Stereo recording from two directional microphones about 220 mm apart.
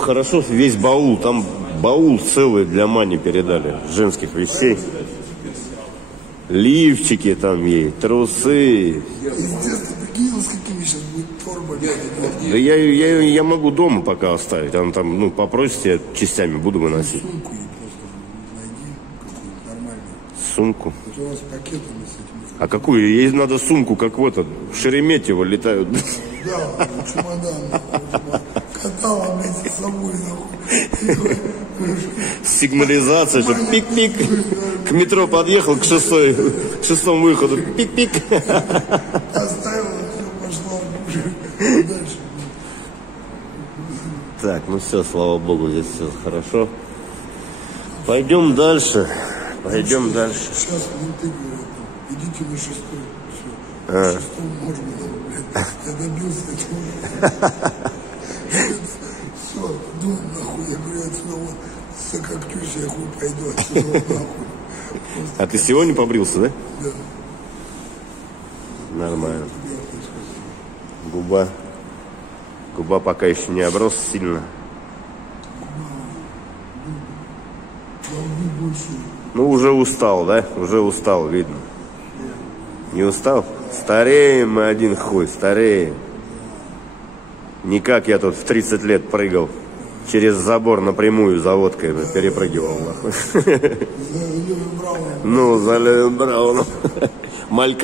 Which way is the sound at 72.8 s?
5° right (ahead or behind).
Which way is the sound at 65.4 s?
35° right (ahead or behind).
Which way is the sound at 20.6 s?
45° right (ahead or behind).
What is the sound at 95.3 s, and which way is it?
Speech, 10° right (ahead or behind).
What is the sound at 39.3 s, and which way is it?
Music, 20° right (ahead or behind).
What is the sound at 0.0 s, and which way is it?
A man's voice, 35° right (ahead or behind).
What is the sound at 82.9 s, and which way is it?
Speech, 10° right (ahead or behind).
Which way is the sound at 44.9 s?
30° right (ahead or behind).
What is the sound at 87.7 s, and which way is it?
Speech, 10° right (ahead or behind).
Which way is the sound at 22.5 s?
40° right (ahead or behind).